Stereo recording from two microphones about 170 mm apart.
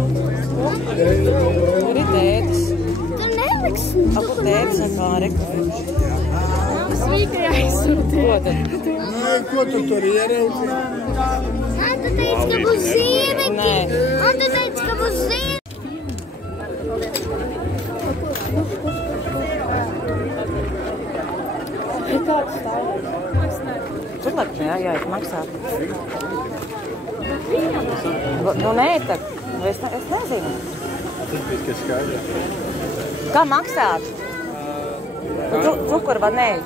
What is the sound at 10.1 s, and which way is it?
Speech, 60° left (ahead or behind).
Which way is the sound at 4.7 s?
55° left (ahead or behind).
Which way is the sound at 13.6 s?
45° left (ahead or behind).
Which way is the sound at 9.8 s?
35° left (ahead or behind).